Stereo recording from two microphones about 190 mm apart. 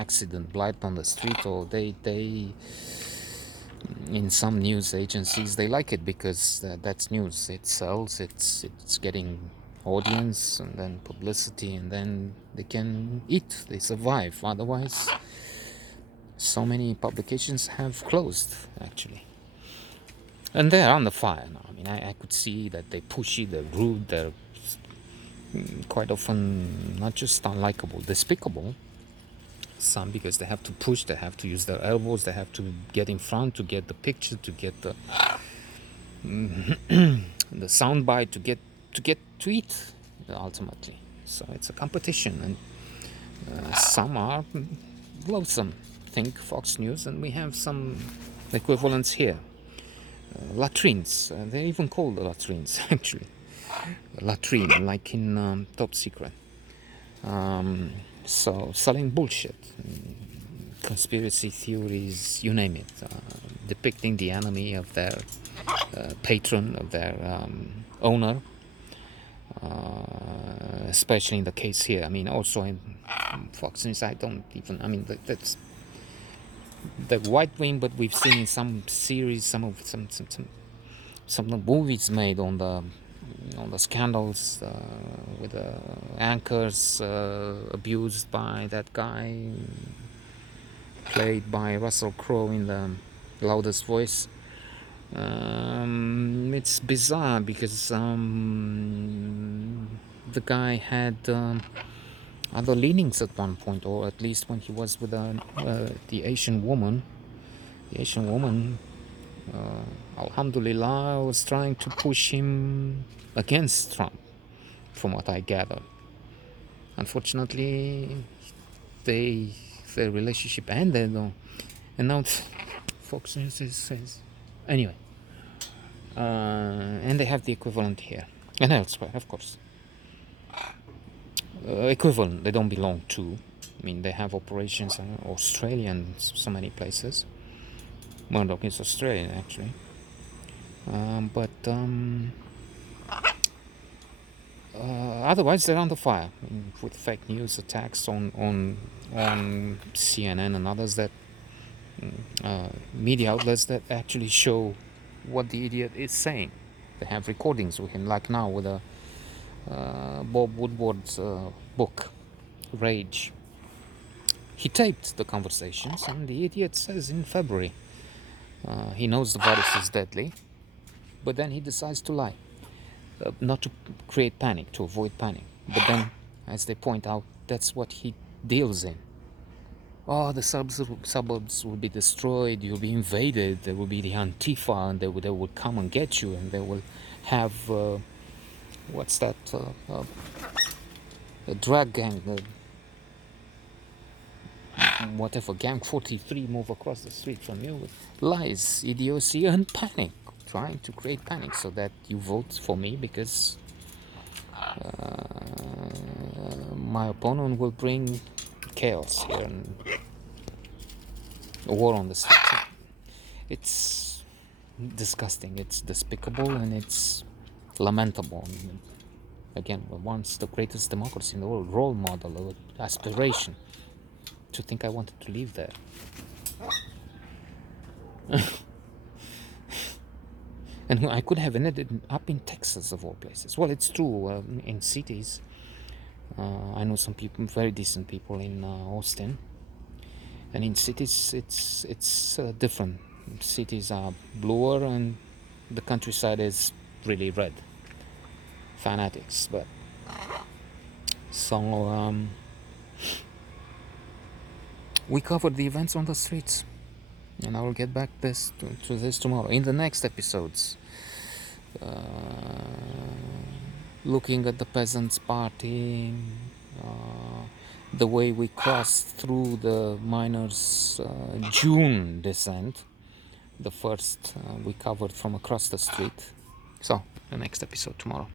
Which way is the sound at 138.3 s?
35° right (ahead or behind).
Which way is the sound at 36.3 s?
40° right (ahead or behind).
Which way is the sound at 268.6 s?
15° right (ahead or behind).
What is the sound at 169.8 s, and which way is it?
Speech, 20° right (ahead or behind).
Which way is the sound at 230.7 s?
35° right (ahead or behind).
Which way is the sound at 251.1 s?
40° right (ahead or behind).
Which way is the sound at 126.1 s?
40° right (ahead or behind).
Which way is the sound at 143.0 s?
15° left (ahead or behind).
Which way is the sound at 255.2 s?
15° right (ahead or behind).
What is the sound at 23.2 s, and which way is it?
Speech, 35° right (ahead or behind).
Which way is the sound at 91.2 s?
20° right (ahead or behind).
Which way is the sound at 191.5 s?
25° right (ahead or behind).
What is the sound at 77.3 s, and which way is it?
Speech, 40° right (ahead or behind).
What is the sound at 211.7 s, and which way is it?
Speech, 30° right (ahead or behind).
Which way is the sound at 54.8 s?
45° right (ahead or behind).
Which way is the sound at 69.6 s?
40° right (ahead or behind).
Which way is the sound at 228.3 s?
40° right (ahead or behind).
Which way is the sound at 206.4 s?
25° right (ahead or behind).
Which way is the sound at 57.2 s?
20° right (ahead or behind).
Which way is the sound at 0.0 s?
30° right (ahead or behind).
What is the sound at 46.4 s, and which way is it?
Speech, 30° right (ahead or behind).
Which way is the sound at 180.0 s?
20° right (ahead or behind).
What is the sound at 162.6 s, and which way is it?
Speech, 35° right (ahead or behind).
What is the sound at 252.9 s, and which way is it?
Wheeze, 40° right (ahead or behind).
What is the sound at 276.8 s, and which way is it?
Speech, 20° right (ahead or behind).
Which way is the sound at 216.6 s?
30° right (ahead or behind).